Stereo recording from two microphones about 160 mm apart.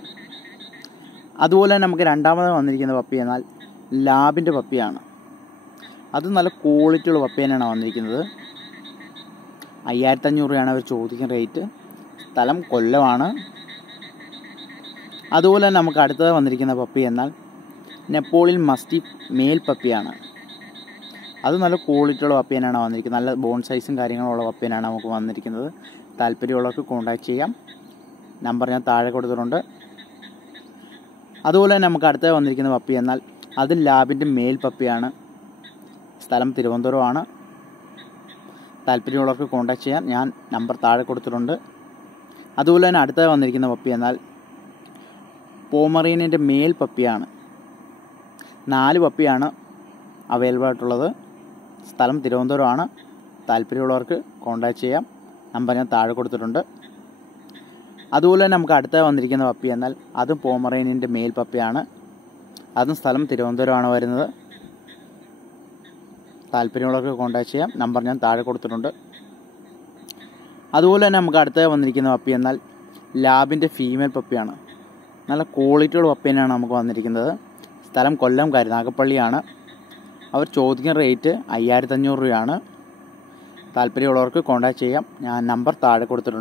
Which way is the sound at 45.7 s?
25° left (ahead or behind).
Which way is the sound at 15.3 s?
25° left (ahead or behind).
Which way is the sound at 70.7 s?
25° left (ahead or behind).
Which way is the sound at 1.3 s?
20° left (ahead or behind).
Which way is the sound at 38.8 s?
25° left (ahead or behind).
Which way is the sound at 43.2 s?
25° left (ahead or behind).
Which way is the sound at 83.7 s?
25° left (ahead or behind).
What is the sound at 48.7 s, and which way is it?
Speech, 25° left (ahead or behind).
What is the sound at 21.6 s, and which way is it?
Speech, 25° left (ahead or behind).